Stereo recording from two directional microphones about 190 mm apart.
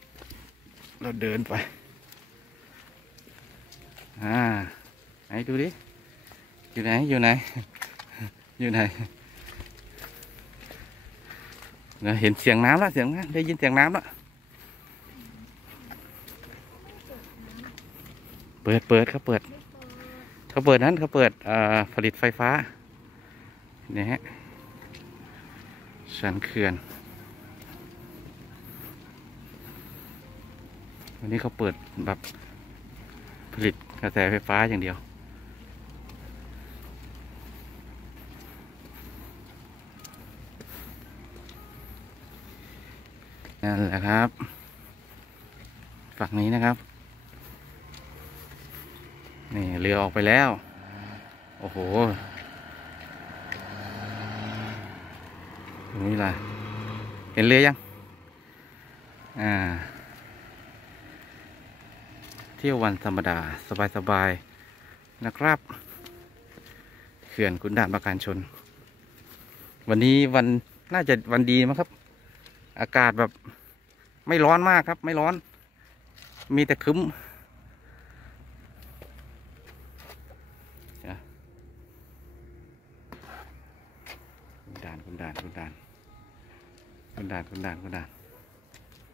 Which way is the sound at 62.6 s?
5° right (ahead or behind).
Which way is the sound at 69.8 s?
Centre (ahead or behind).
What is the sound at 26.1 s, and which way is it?
Speech, 5° right (ahead or behind).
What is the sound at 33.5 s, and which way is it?
Speech, centre (ahead or behind).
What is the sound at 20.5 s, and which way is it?
Speech, 5° right (ahead or behind).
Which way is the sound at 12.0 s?
5° right (ahead or behind).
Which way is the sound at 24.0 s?
5° right (ahead or behind).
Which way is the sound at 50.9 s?
30° right (ahead or behind).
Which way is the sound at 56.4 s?
10° left (ahead or behind).